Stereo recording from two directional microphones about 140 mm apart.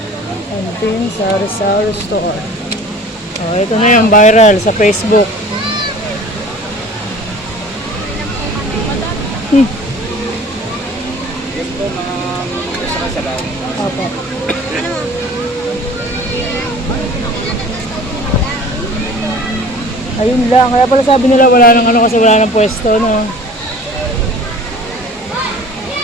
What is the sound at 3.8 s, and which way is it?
Speech, 65° left (ahead or behind).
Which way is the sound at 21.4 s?
90° left.